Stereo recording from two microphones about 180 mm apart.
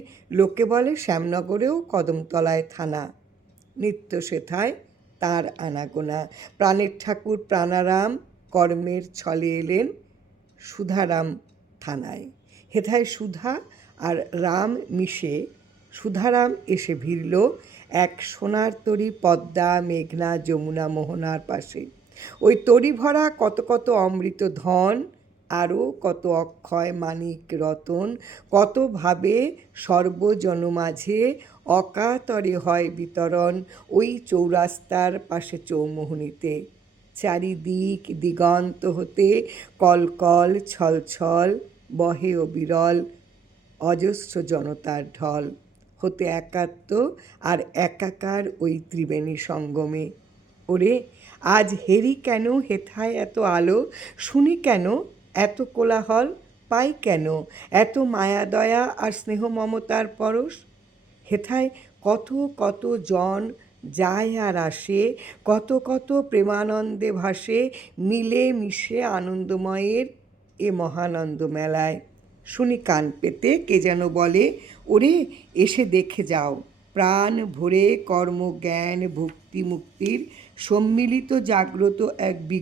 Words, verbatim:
লোকে বলে শ্যামনগরেও কদমতলায় থানা, নিত্য সেথায় তার আনাগোনা। প্রাণের ঠাকুর প্রাণারাম কর্মের ছলে এলেন সুধারাম থানায়। হেথায় সুধা আর রাম মিশে সুধারাম এসে ভিড়ল এক সোনার তরী পদ্মা মেঘনা যমুনা মোহনার পাশে। ওই তরী ভরা কত কত অমৃত ধন, আরও কত অক্ষয় মানিক রতন, কতভাবে সর্বজন মাঝে অকাতরে হয় বিতরণ ওই চৌরাস্তার পাশে চৌমোহনীতে। চারিদিক দিগন্ত হতে কলকল ছলছল বহে অবিরল অজস্র জনতার ঢল, হতে একাত্ম আর একাকার ওই ত্রিবেণী সঙ্গমে। ওরে আজ হেরি কেন হেথায় এত আলো, শুনি কেন এত কোলাহল, পাই কেন এত মায়া দয়া আর স্নেহ মমতার পরশ। হেথায় কত কত জন যায় আর আসে, কত কত প্রেমানন্দে ভাসে, মিলে মিশে আনন্দময়ের এ মহানন্দ মেলায়। শুনি কান পেতে কে যেন বলে, ওরে এসে দেখে যাও, প্রাণ ভরে কর্ম জ্ঞান ভক্তি মুক্তির সম্মিলিত জাগ্রত এক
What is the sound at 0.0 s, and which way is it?
A woman's voice, 15° right (ahead or behind).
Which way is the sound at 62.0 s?
5° right (ahead or behind).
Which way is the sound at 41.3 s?
15° right (ahead or behind).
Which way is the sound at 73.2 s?
30° right (ahead or behind).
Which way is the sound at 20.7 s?
10° right (ahead or behind).